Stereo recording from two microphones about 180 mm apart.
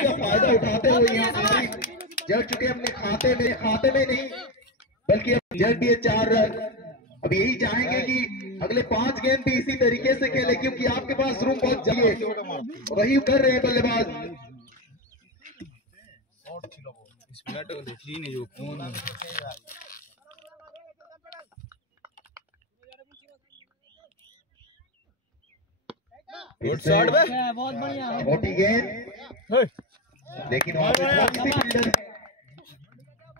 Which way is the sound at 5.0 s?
65° left (ahead or behind).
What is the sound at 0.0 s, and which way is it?
Chatter, 50° left (ahead or behind).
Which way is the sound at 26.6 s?
60° left (ahead or behind).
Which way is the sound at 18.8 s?
55° left (ahead or behind).